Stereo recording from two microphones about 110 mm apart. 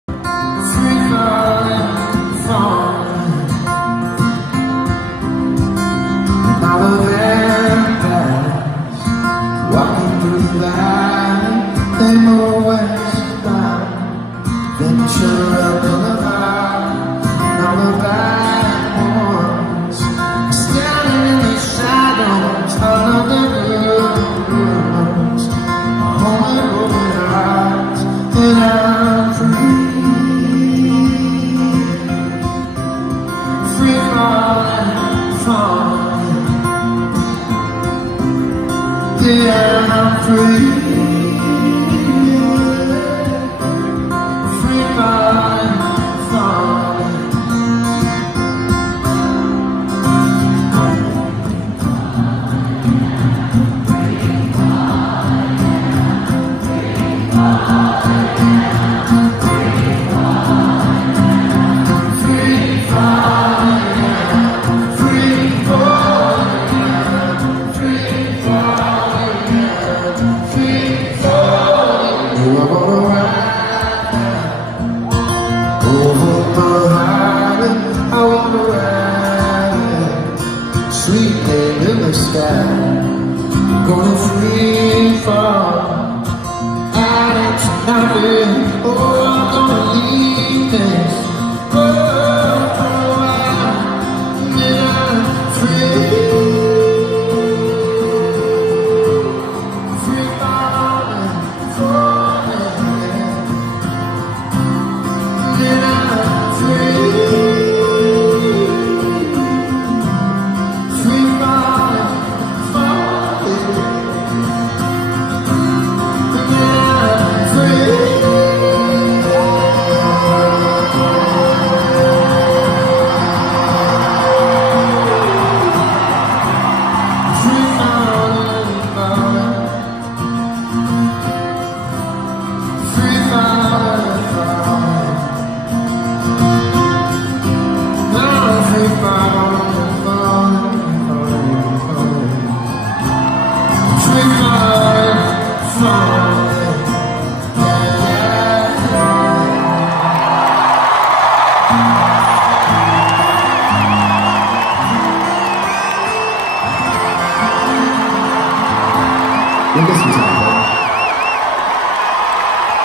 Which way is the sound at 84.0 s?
60° right (ahead or behind).